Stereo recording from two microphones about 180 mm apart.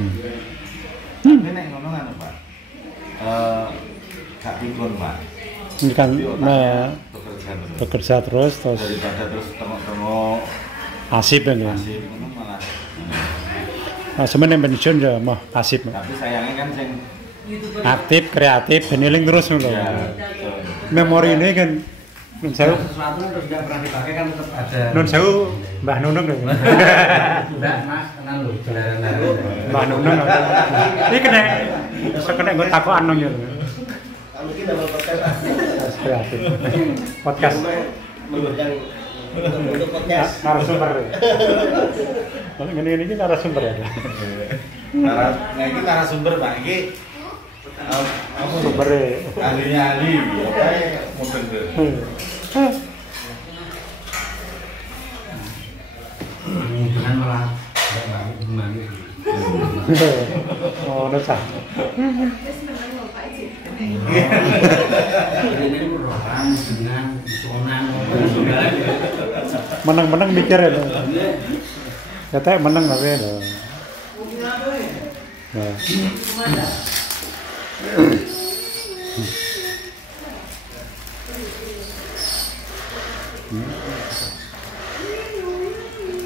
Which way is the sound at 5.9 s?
35° right (ahead or behind).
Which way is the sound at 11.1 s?
35° right (ahead or behind).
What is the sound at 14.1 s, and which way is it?
A man's voice, 35° right (ahead or behind).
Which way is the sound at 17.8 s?
35° right (ahead or behind).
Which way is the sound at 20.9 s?
25° right (ahead or behind).